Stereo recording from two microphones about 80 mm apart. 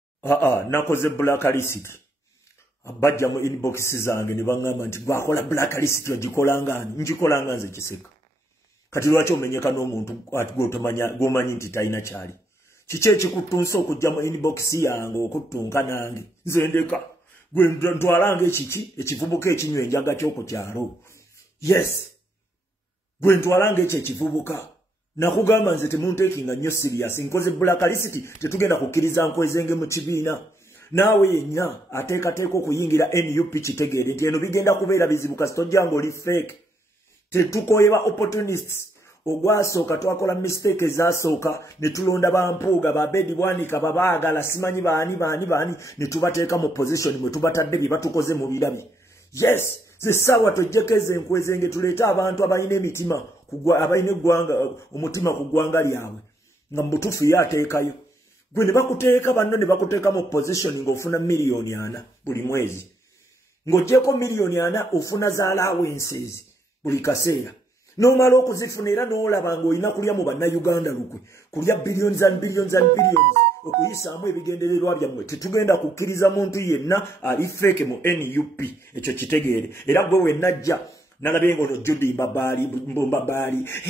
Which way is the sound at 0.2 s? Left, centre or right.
Left.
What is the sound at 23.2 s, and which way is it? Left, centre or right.
Speech, left.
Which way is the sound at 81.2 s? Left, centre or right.
Left.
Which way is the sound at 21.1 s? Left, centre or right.
Left.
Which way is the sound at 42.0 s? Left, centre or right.
Left.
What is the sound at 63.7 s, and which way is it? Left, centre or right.
Speech, left.